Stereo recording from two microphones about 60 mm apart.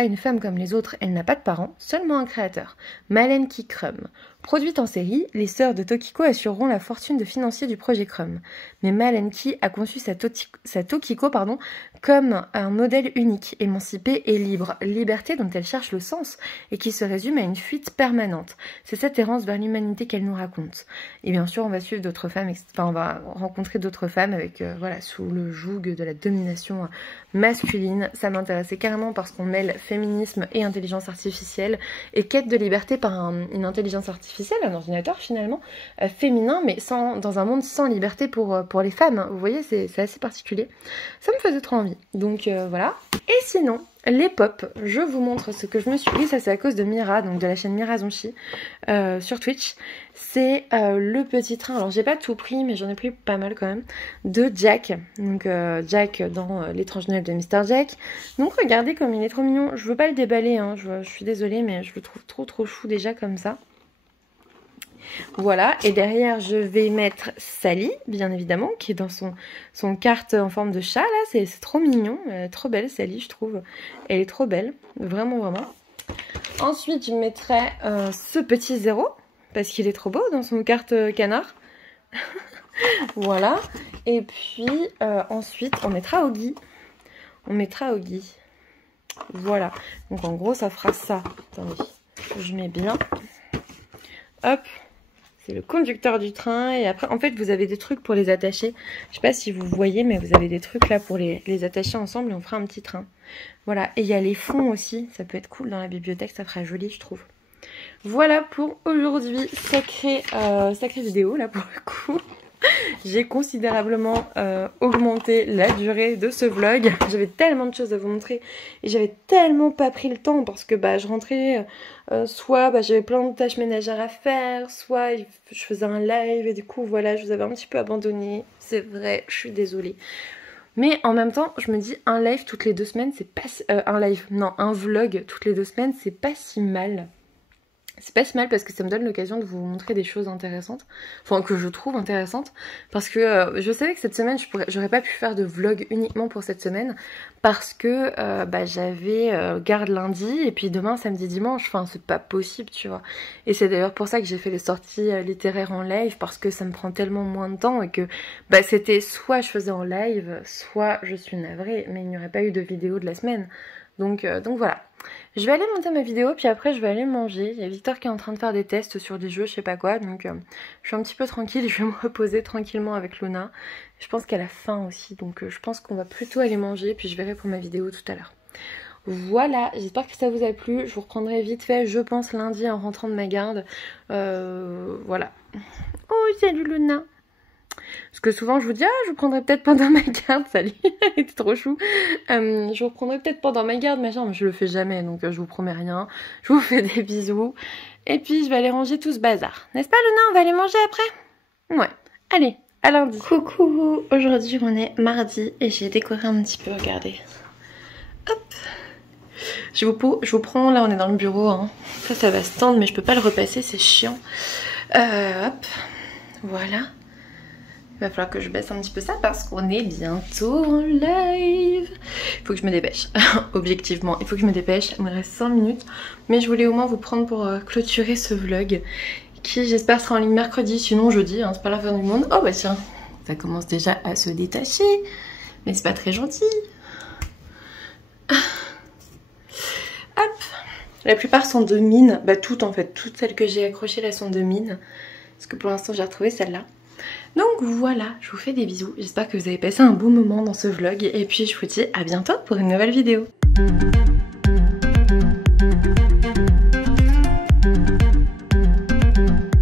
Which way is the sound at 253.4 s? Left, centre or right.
Centre.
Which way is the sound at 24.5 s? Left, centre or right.
Right.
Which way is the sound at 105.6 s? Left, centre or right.
Right.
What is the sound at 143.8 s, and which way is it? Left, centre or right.
Speech, right.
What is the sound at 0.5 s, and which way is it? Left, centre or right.
Speech, right.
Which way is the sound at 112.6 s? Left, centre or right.
Right.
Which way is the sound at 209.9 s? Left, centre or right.
Right.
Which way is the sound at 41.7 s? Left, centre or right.
Right.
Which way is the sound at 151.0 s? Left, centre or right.
Right.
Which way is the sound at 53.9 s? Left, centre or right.
Right.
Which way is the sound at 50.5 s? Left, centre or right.
Right.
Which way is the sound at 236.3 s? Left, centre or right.
Right.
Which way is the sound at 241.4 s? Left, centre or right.
Right.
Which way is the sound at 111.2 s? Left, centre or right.
Right.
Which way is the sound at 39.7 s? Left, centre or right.
Right.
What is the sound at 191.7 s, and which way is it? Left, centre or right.
Speech, right.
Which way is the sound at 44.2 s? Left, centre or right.
Right.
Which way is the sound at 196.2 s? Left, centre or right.
Right.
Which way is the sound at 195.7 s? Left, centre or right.
Right.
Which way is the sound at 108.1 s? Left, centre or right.
Right.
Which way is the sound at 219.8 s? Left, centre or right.
Right.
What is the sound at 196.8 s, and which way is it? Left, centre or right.
Speech, right.